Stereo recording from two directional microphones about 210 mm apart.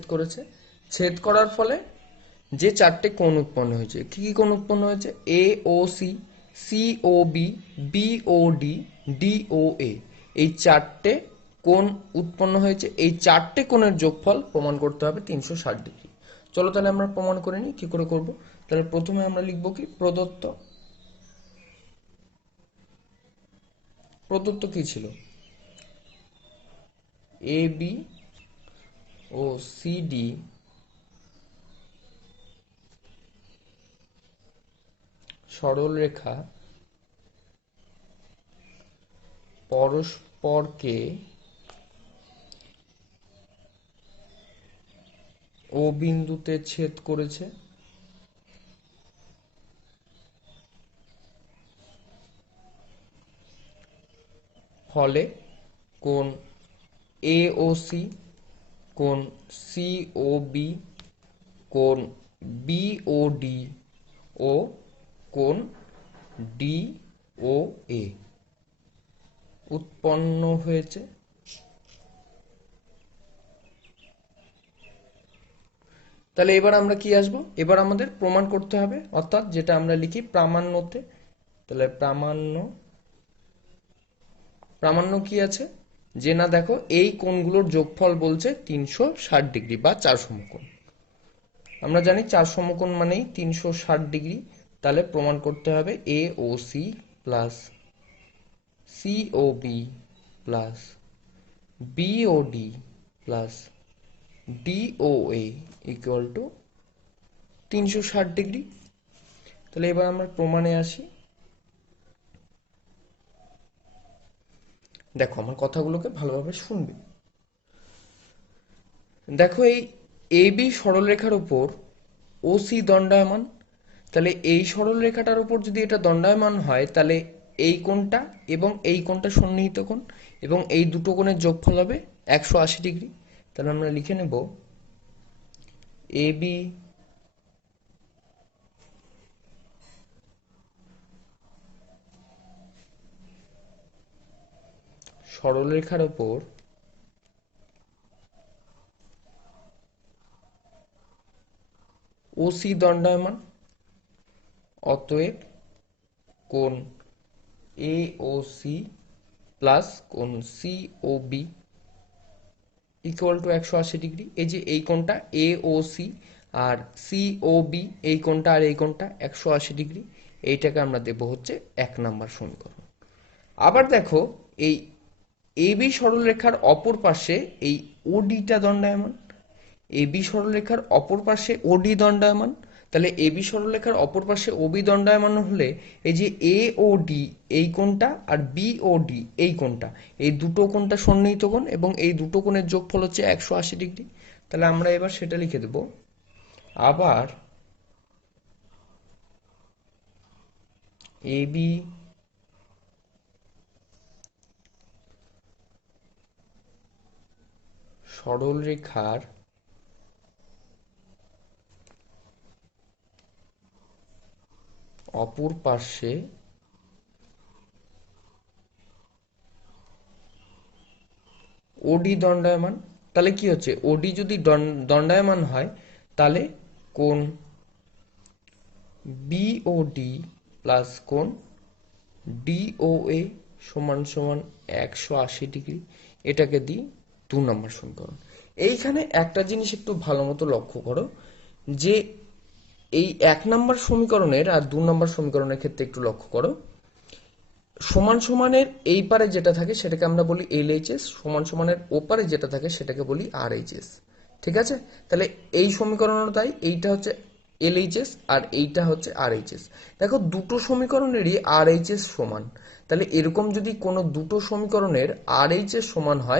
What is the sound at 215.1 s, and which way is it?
Speech, 50° left (ahead or behind).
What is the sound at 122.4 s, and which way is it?
A man's voice, 50° left (ahead or behind).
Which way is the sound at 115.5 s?
25° left (ahead or behind).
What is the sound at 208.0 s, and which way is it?
Speech, 50° left (ahead or behind).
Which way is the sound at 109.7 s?
50° left (ahead or behind).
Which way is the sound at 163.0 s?
50° left (ahead or behind).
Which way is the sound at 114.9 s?
40° left (ahead or behind).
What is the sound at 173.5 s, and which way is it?
Speech, 50° left (ahead or behind).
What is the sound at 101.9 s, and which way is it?
A woman's voice, 50° left (ahead or behind).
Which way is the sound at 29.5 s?
50° left (ahead or behind).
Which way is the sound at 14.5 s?
20° left (ahead or behind).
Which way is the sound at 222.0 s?
50° left (ahead or behind).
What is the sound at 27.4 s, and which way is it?
Speech, 50° left (ahead or behind).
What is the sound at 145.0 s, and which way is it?
Speech, 50° left (ahead or behind).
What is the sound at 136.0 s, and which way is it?
Speech, 50° left (ahead or behind).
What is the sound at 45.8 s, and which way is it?
Speech, 50° left (ahead or behind).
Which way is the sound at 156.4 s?
50° left (ahead or behind).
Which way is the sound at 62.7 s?
50° left (ahead or behind).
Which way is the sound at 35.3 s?
50° left (ahead or behind).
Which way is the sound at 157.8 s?
40° left (ahead or behind).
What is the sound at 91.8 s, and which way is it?
A woman's voice, 50° left (ahead or behind).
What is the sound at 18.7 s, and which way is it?
Speech, 50° left (ahead or behind).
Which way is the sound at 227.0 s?
50° left (ahead or behind).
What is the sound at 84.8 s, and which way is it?
Speech, 50° left (ahead or behind).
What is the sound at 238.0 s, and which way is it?
Speech, 15° left (ahead or behind).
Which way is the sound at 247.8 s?
30° left (ahead or behind).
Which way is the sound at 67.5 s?
50° left (ahead or behind).